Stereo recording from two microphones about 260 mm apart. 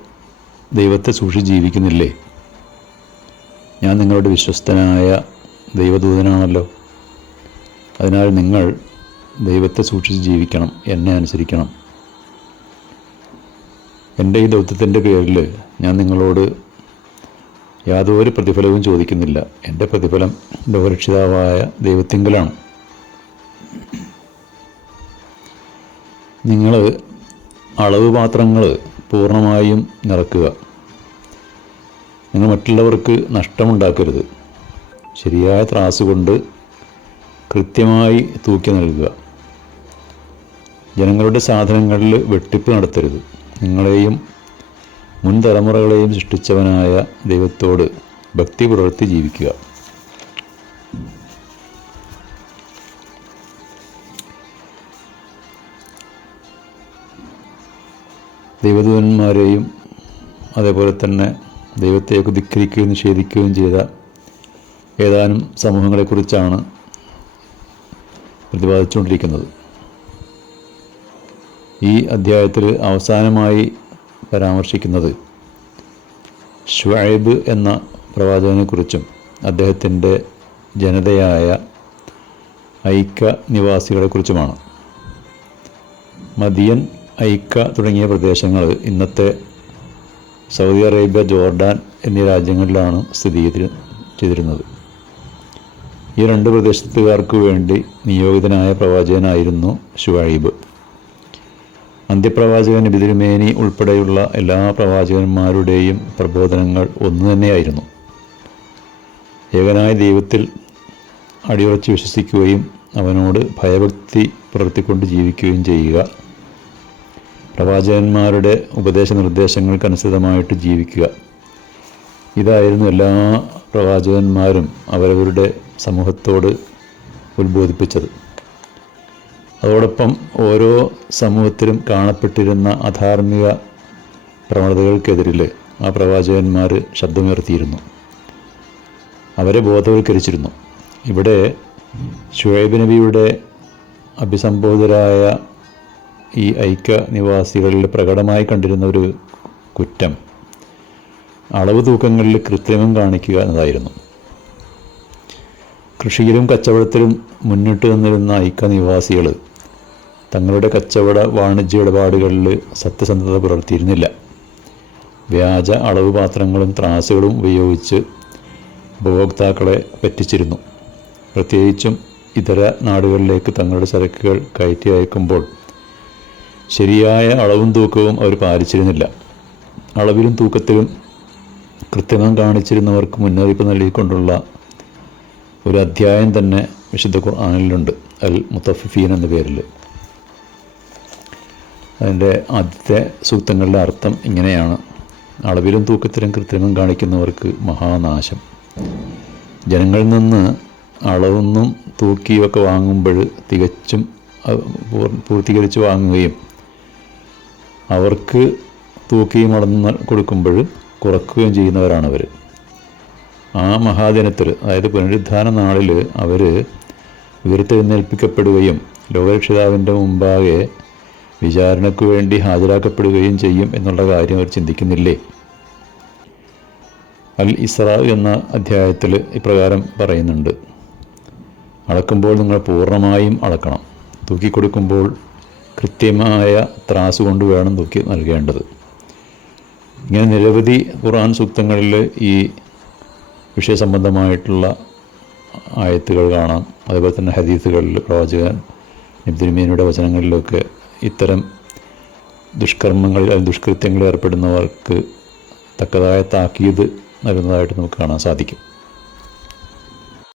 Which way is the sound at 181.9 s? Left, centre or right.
Left.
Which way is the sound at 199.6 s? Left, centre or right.
Left.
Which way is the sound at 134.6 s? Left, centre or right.
Left.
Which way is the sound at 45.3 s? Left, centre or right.
Left.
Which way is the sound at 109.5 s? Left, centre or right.
Left.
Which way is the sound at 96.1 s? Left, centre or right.
Left.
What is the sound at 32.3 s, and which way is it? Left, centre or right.
A man's voice, left.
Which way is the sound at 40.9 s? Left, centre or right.
Left.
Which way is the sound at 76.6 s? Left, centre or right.
Left.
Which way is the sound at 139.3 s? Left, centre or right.
Left.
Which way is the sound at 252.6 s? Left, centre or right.
Left.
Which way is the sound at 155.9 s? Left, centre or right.
Left.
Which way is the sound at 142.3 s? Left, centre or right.
Left.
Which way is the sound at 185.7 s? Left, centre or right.
Left.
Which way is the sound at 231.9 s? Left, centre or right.
Left.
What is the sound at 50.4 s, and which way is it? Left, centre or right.
Music, left.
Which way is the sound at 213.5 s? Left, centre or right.
Left.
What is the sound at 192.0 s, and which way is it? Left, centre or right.
Speech, left.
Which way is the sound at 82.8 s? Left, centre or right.
Left.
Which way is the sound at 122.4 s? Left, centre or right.
Left.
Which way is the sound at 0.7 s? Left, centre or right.
Left.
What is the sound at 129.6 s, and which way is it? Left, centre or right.
Speech, left.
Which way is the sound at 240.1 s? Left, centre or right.
Left.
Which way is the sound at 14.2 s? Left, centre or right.
Left.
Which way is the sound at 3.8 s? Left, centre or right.
Left.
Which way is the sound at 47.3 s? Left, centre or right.
Left.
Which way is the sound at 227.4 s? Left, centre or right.
Left.